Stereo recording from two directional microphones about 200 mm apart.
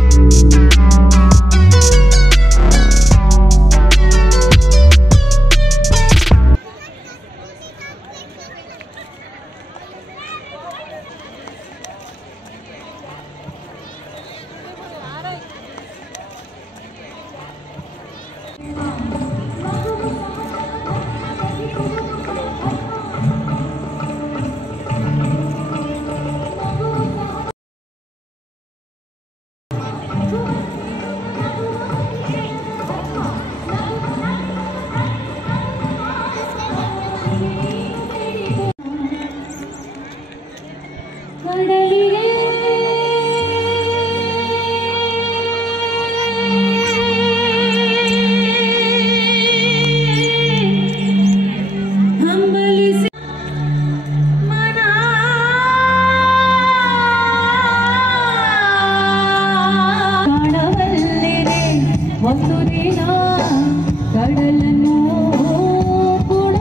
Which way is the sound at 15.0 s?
20° right (ahead or behind).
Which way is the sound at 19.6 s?
30° left (ahead or behind).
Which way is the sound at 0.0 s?
Centre (ahead or behind).